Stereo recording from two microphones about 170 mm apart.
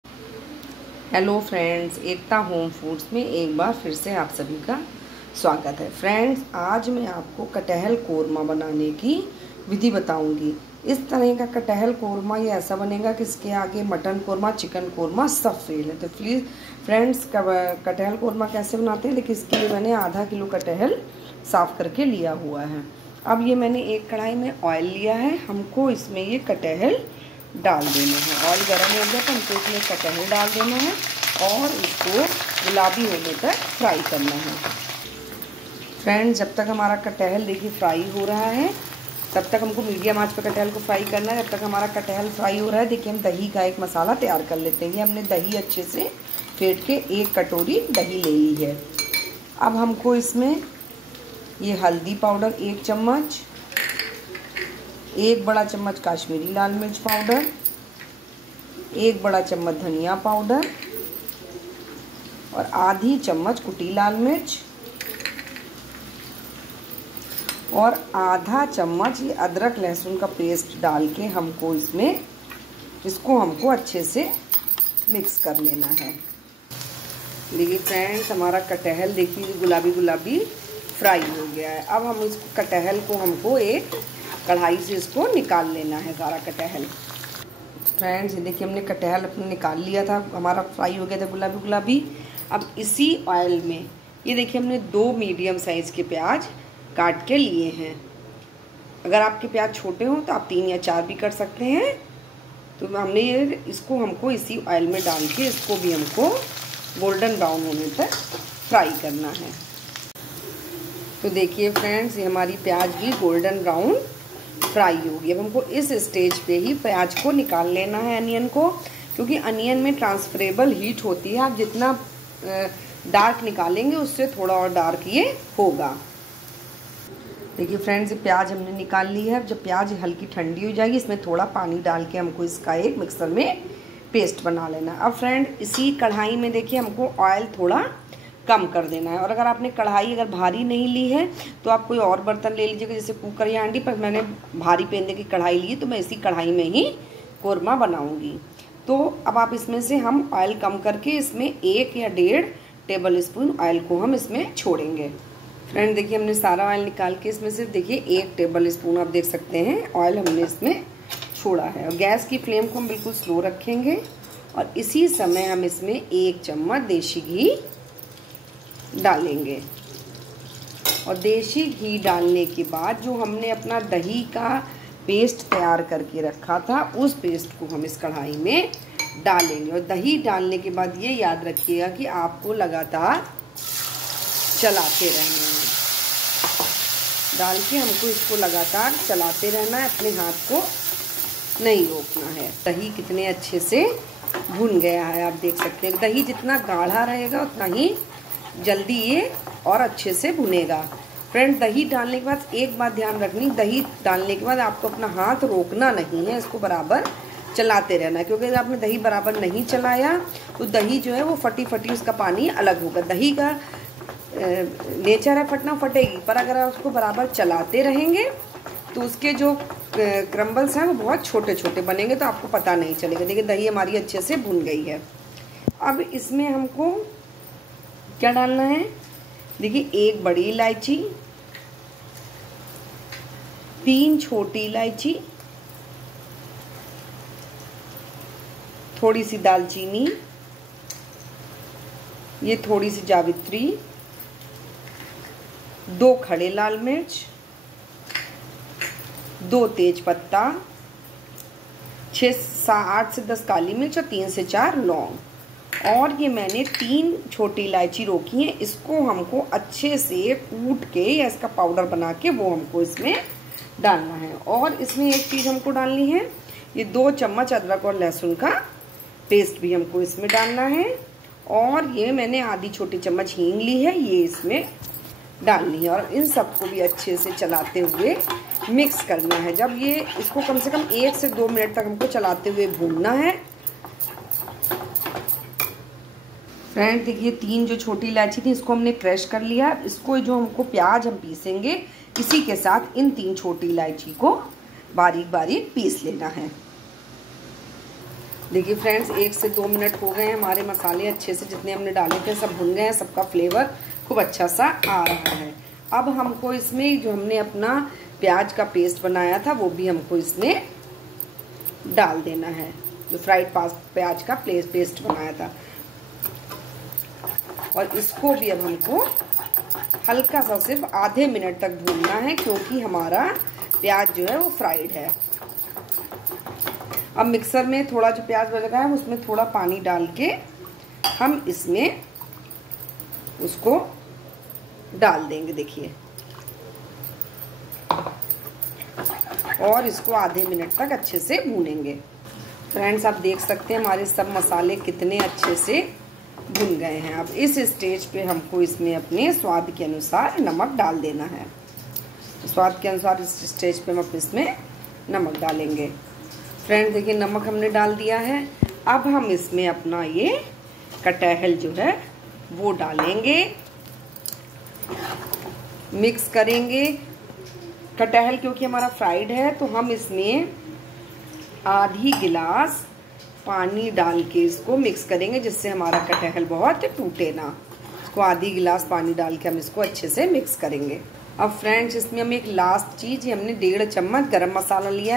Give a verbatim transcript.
Hello friends, एकता home foods में एक बार फिर से आप सभी का स्वागत है। फ्रेंड्स, आज मैं आपको कटहल कोरमा बनाने की विधि बताऊंगी। इस तरह का कटहल कोरमा ये ऐसा बनेगा कि इसके आगे मटन कोरमा, चिकन कोरमा सब फेल है। तो प्लीज़ फ्रेंड्स, कटहल कोरमा कैसे बनाते हैं देखिए। इसके लिए मैंने आधा किलो कटहल साफ़ करके लिया हुआ है। अब ये मैंने एक कढ़ाई में ऑयल लिया है। हमको इसमें ये कटहल डाल देना है। ऑयल गर्म हो गया तो हमको इसमें कटहल डाल देना है और इसको गुलाबी होने तक फ्राई करना है। फ्रेंड्स, जब तक हमारा कटहल देखिए फ्राई हो रहा है तब तक हमको मीडियम आंच पर कटहल को फ्राई करना है। जब तक हमारा कटहल फ्राई हो रहा है देखिए, हम दही का एक मसाला तैयार कर लेते हैं। ये हमने दही अच्छे से फेंट के एक कटोरी दही ले ली है। अब हमको इसमें ये हल्दी पाउडर एक चम्मच, एक बड़ा चम्मच काश्मीरी लाल मिर्च पाउडर, एक बड़ा चम्मच धनिया पाउडर और आधी चम्मच कुटी लाल मिर्च और आधा चम्मच ये अदरक लहसुन का पेस्ट डाल के हमको इसमें इसको हमको अच्छे से मिक्स कर लेना है। देखिए फ्रेंड्स, हमारा कटहल देखिए गुलाबी गुलाबी फ्राई हो गया है। अब हम इस कटहल को हमको एक कढ़ाई से इसको निकाल लेना है सारा कटहल। फ्रेंड्स, ये देखिए हमने कटहल अपने निकाल लिया था, हमारा फ्राई हो गया था गुलाबी गुलाबी। अब इसी ऑयल में ये देखिए हमने दो मीडियम साइज़ के प्याज काट के लिए हैं। अगर आपके प्याज छोटे हों तो आप तीन या चार भी कर सकते हैं। तो हमने ये इसको हमको इसी ऑयल में डाल के इसको भी हमको गोल्डन ब्राउन होने तक फ्राई करना है। तो देखिए फ्रेंड्स, ये हमारी प्याज भी गोल्डन ब्राउन फ्राई होगी। अब हमको इस स्टेज पे ही प्याज को निकाल लेना है, अनियन को, क्योंकि अनियन में ट्रांसफरेबल हीट होती है। आप जितना डार्क निकालेंगे उससे थोड़ा और डार्क ये होगा। देखिए फ्रेंड्स, ये प्याज हमने निकाल ली है। अब जब प्याज हल्की ठंडी हो जाएगी इसमें थोड़ा पानी डाल के हमको इसका एक मिक्सर में पेस्ट बना लेना है। अब फ्रेंड, इसी कढ़ाई में देखिए हमको ऑयल थोड़ा कम कर देना है। और अगर आपने कढ़ाई अगर भारी नहीं ली है तो आप कोई और बर्तन ले लीजिएगा, जैसे कुकर या हांडी। पर मैंने भारी पेंदे की कढ़ाई ली तो मैं इसी कढ़ाई में ही कोरमा बनाऊंगी। तो अब आप इसमें से हम ऑयल कम करके इसमें एक या डेढ़ टेबल स्पून ऑयल को हम इसमें छोड़ेंगे। फ्रेंड देखिए, हमने सारा ऑयल निकाल के इसमें सिर्फ देखिए एक टेबल स्पून आप देख सकते हैं ऑयल हमने इसमें छोड़ा है। और गैस की फ्लेम को हम बिल्कुल स्लो रखेंगे और इसी समय हम इसमें एक चम्मच देसी घी डालेंगे। और देसी घी डालने के बाद जो हमने अपना दही का पेस्ट तैयार करके रखा था उस पेस्ट को हम इस कढ़ाई में डालेंगे। और दही डालने के बाद ये याद रखिएगा कि आपको लगातार चलाते रहना है। डाल के हमको इसको लगातार चलाते रहना है, अपने हाथ को नहीं रोकना है। दही कितने अच्छे से भुन गया है आप देख सकते हैं। दही जितना गाढ़ा रहेगा उतना ही जल्दी ये और अच्छे से भुनेगा। फ्रेंड दही डालने के बाद एक बात ध्यान रखनी, दही डालने के बाद आपको अपना हाथ रोकना नहीं है, इसको बराबर चलाते रहना है, क्योंकि अगर आपने दही बराबर नहीं चलाया तो दही जो है वो फटी फटी उसका पानी अलग होगा। दही का नेचर है फटना, फटेगी, पर अगर आप उसको बराबर चलाते रहेंगे तो उसके जो क्रम्बल्स हैं वो बहुत छोटे छोटे बनेंगे, तो आपको पता नहीं चलेगा। देखिए दही हमारी अच्छे से भुन गई है। अब इसमें हमको क्या डालना है, देखिए एक बड़ी इलायची, तीन छोटी इलायची, थोड़ी सी दालचीनी, ये थोड़ी सी जावित्री, दो खड़े लाल मिर्च, दो तेज पत्ता, छः सात आठ से दस काली मिर्च और तीन से चार लौंग। और ये मैंने तीन छोटी इलायची रोकी है, इसको हमको अच्छे से कूट के या इसका पाउडर बना के वो हमको इसमें डालना है। और इसमें एक चीज़ हमको डालनी है, ये दो चम्मच अदरक और लहसुन का पेस्ट भी हमको इसमें डालना है। और ये मैंने आधी छोटी चम्मच हींग ली है, ये इसमें डालनी है। और इन सबको भी अच्छे से चलाते हुए मिक्स करना है। जब ये इसको कम से कम एक से दो मिनट तक हमको चलाते हुए भूनना है। फ्रेंड देखिए तीन जो छोटी इलायची थी इसको हमने क्रश कर लिया। इसको जो हमको प्याज हम पीसेंगे इसी के साथ इन तीन छोटी इलायची को बारीक बारीक पीस लेना है। देखिए फ्रेंड्स एक से दो मिनट हो गए हैं, हमारे मसाले अच्छे से जितने हमने डाले थे सब भुन गए हैं, सबका फ्लेवर खूब अच्छा सा आ रहा है। अब हमको इसमें जो हमने अपना प्याज का पेस्ट बनाया था वो भी हमको इसमें डाल देना है, जो फ्राइड प्याज का पेस्ट बनाया था। और इसको भी अब हमको हल्का सा सिर्फ आधे मिनट तक भूनना है, क्योंकि हमारा प्याज जो है वो फ्राइड है। अब मिक्सर में थोड़ा जो प्याज लगा है उसमें थोड़ा पानी डाल के हम इसमें उसको डाल देंगे। देखिए और इसको आधे मिनट तक अच्छे से भूनेंगे। फ्रेंड्स आप देख सकते हैं हमारे सब मसाले कितने अच्छे से भुन गए हैं। अब इस स्टेज पे हमको इसमें अपने स्वाद के अनुसार नमक डाल देना है। तो स्वाद के अनुसार इस स्टेज पे हम इसमें नमक डालेंगे। फ्रेंड देखिए नमक हमने डाल दिया है। अब हम इसमें अपना ये कटहल जो है वो डालेंगे, मिक्स करेंगे। कटहल क्योंकि हमारा फ्राइड है तो हम इसमें आधी गिलास पानी डाल के इसको मिक्स करेंगे, जिससे हमारा कटहल बहुत टूटे ना। इसको आधी गिलास पानी डाल के हम इसको अच्छे से मिक्स करेंगे। अब फ्रेंड्स इसमें हम एक लास्ट चीज़, हमने डेढ़ चम्मच गरम मसाला लिया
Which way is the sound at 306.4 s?
5° right (ahead or behind).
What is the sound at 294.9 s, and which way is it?
A woman's voice, centre (ahead or behind).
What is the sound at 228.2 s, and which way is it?
A woman's voice, 10° left (ahead or behind).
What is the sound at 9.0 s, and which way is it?
A woman's voice, 5° right (ahead or behind).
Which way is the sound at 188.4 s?
5° left (ahead or behind).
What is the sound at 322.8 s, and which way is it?
A woman's voice, 5° right (ahead or behind).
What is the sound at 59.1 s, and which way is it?
Speech, 5° right (ahead or behind).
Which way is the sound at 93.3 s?
15° left (ahead or behind).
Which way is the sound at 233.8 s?
5° left (ahead or behind).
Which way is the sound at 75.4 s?
Centre (ahead or behind).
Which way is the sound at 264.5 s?
15° left (ahead or behind).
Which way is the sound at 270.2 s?
15° left (ahead or behind).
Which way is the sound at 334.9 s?
Centre (ahead or behind).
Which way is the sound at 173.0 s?
10° left (ahead or behind).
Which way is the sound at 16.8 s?
Centre (ahead or behind).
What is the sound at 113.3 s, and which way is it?
Speech, centre (ahead or behind).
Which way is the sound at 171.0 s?
10° right (ahead or behind).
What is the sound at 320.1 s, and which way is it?
A woman's voice, centre (ahead or behind).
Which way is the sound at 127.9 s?
Centre (ahead or behind).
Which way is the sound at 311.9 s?
5° right (ahead or behind).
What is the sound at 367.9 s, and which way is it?
Speech, 10° left (ahead or behind).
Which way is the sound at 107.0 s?
Centre (ahead or behind).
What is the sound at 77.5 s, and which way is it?
A woman's voice, centre (ahead or behind).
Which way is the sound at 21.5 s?
Centre (ahead or behind).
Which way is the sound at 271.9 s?
Centre (ahead or behind).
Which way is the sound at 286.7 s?
Centre (ahead or behind).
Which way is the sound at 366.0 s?
Centre (ahead or behind).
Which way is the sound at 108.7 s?
10° left (ahead or behind).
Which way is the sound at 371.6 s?
15° left (ahead or behind).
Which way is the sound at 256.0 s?
5° left (ahead or behind).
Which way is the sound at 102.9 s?
5° left (ahead or behind).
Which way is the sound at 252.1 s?
Centre (ahead or behind).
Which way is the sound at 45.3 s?
Centre (ahead or behind).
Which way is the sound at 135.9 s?
Centre (ahead or behind).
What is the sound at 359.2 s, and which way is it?
A woman's voice, 5° left (ahead or behind).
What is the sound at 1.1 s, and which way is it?
A woman's voice, centre (ahead or behind).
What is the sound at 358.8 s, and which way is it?
A woman's voice, 15° left (ahead or behind).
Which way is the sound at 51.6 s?
Centre (ahead or behind).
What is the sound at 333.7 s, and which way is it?
Speech, 10° right (ahead or behind).